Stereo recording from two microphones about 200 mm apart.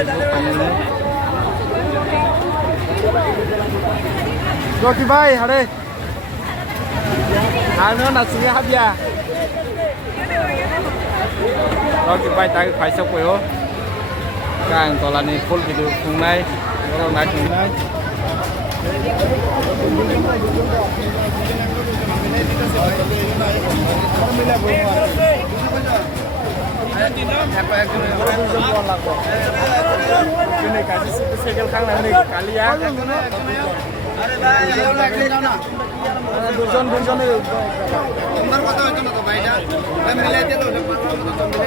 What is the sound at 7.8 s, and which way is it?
Speech, 20° right (ahead or behind).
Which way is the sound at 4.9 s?
20° right (ahead or behind).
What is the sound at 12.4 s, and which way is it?
Speech, 5° right (ahead or behind).